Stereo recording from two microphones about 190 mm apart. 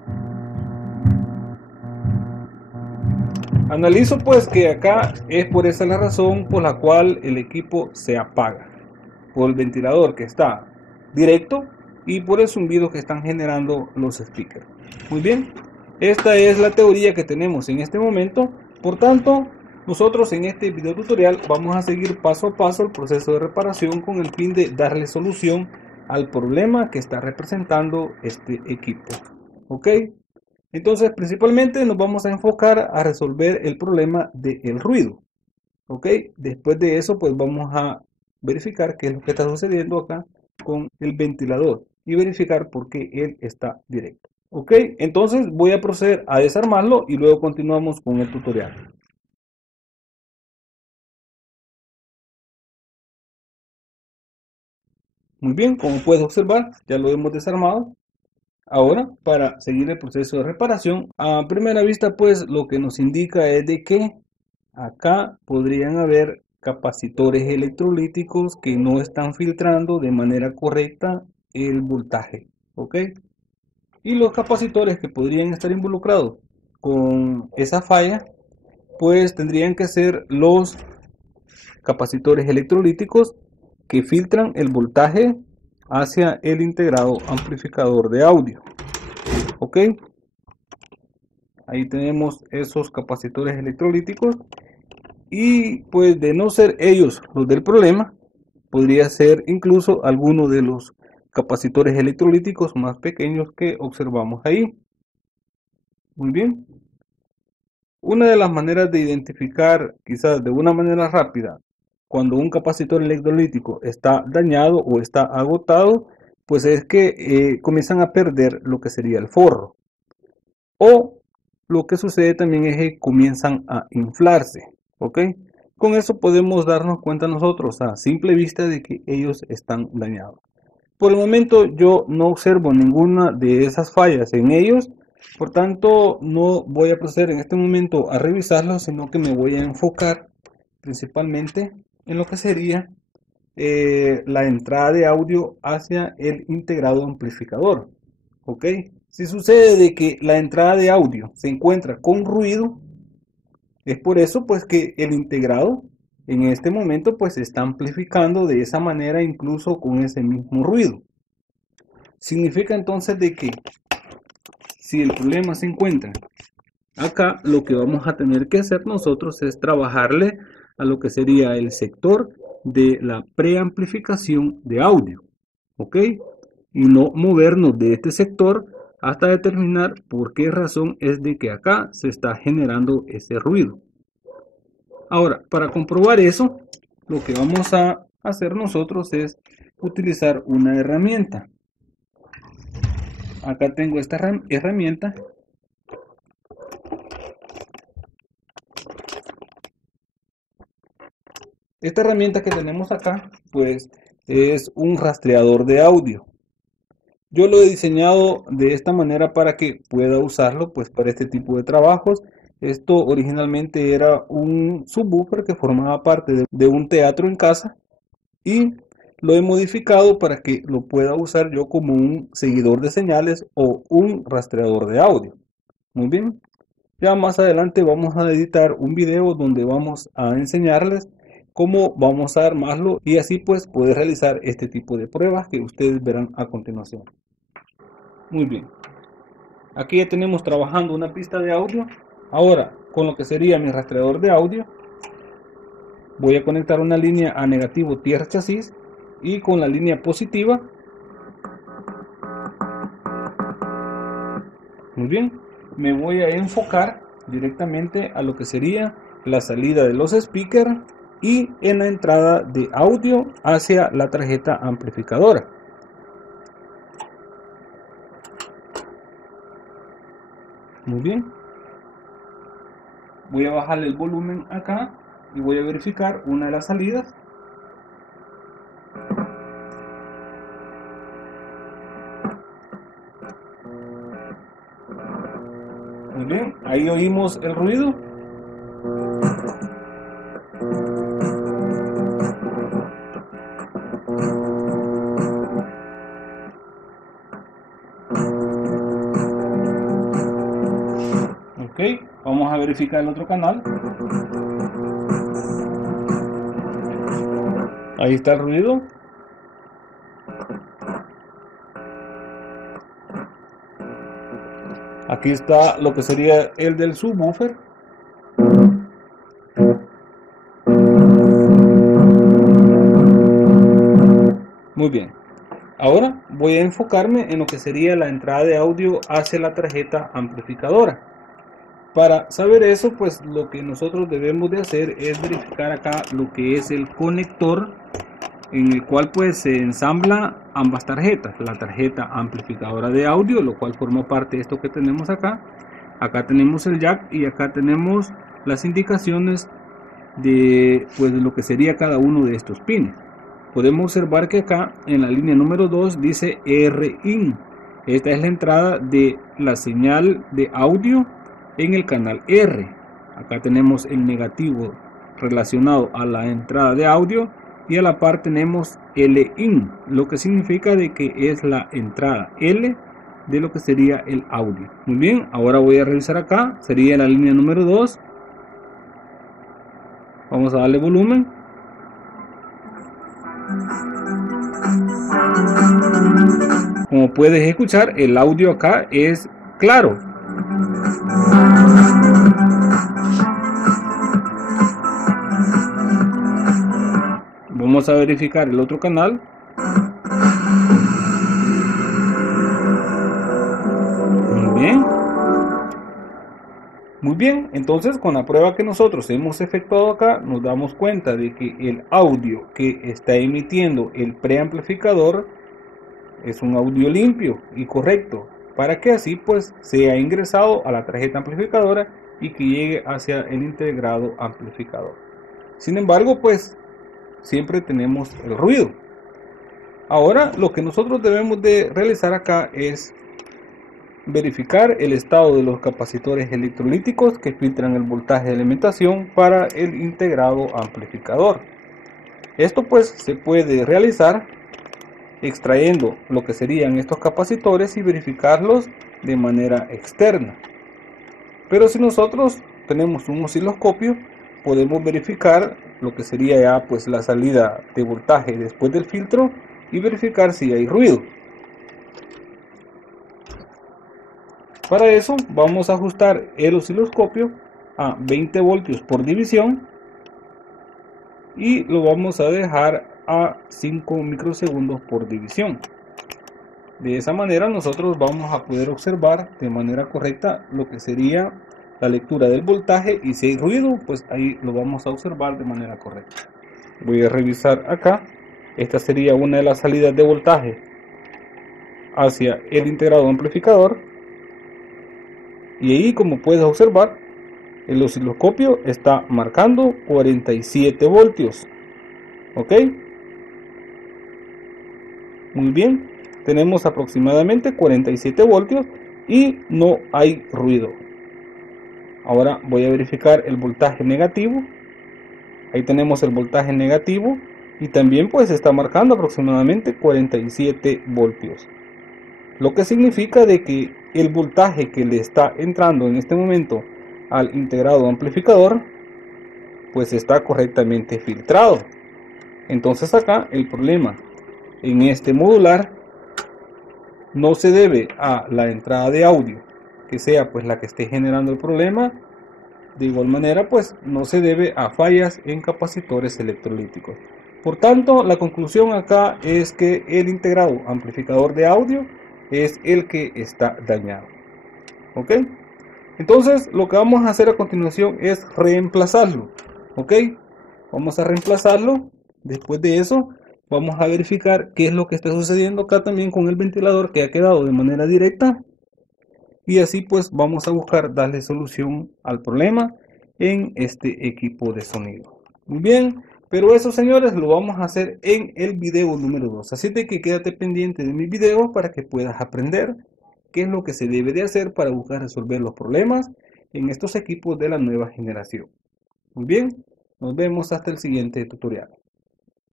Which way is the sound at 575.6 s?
20° left (ahead or behind).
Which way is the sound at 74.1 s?
25° left (ahead or behind).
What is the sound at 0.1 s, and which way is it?
Music, centre (ahead or behind).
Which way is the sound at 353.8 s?
25° left (ahead or behind).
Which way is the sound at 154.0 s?
20° left (ahead or behind).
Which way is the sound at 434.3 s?
15° left (ahead or behind).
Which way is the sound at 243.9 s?
20° left (ahead or behind).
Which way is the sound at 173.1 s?
10° left (ahead or behind).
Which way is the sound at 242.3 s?
35° left (ahead or behind).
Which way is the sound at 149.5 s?
25° left (ahead or behind).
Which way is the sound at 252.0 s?
Centre (ahead or behind).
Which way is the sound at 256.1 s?
20° left (ahead or behind).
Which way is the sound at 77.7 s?
30° left (ahead or behind).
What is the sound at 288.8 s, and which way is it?
Music, centre (ahead or behind).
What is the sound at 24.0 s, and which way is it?
Speech, 5° left (ahead or behind).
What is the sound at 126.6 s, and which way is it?
Speech, 5° left (ahead or behind).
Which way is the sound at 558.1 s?
15° left (ahead or behind).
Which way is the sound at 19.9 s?
25° left (ahead or behind).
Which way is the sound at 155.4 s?
25° left (ahead or behind).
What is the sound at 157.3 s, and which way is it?
Speech, 15° left (ahead or behind).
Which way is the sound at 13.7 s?
Centre (ahead or behind).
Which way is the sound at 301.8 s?
25° left (ahead or behind).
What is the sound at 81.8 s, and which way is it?
Speech, 10° left (ahead or behind).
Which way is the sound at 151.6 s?
25° left (ahead or behind).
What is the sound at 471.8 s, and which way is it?
Speech, centre (ahead or behind).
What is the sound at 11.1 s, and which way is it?
Speech, 5° left (ahead or behind).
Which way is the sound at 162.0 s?
30° left (ahead or behind).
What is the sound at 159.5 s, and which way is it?
Speech, 20° left (ahead or behind).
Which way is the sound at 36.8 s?
25° left (ahead or behind).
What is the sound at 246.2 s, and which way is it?
Speech, 30° left (ahead or behind).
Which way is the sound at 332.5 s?
15° left (ahead or behind).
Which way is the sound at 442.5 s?
5° left (ahead or behind).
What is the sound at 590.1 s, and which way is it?
Speech, 25° left (ahead or behind).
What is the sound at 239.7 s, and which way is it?
Speech, 45° right (ahead or behind).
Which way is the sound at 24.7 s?
20° left (ahead or behind).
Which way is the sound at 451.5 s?
Centre (ahead or behind).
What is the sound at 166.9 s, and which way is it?
Speech, 5° left (ahead or behind).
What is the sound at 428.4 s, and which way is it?
Speech, 20° left (ahead or behind).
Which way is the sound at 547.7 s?
25° left (ahead or behind).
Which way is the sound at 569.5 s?
15° left (ahead or behind).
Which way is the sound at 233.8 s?
30° left (ahead or behind).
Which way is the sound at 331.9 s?
30° left (ahead or behind).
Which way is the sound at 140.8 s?
30° left (ahead or behind).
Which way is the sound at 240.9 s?
Centre (ahead or behind).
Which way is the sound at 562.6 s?
25° left (ahead or behind).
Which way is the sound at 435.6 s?
20° left (ahead or behind).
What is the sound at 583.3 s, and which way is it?
Speech, 5° left (ahead or behind).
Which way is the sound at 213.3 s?
25° left (ahead or behind).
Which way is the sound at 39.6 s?
25° left (ahead or behind).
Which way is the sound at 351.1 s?
25° left (ahead or behind).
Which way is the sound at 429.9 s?
25° left (ahead or behind).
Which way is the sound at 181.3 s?
15° left (ahead or behind).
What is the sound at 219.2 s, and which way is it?
Speech, 20° left (ahead or behind).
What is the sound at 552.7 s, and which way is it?
Speech, 10° left (ahead or behind).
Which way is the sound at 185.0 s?
15° left (ahead or behind).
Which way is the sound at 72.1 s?
30° left (ahead or behind).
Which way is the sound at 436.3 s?
5° left (ahead or behind).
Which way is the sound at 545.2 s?
20° left (ahead or behind).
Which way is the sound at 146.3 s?
Centre (ahead or behind).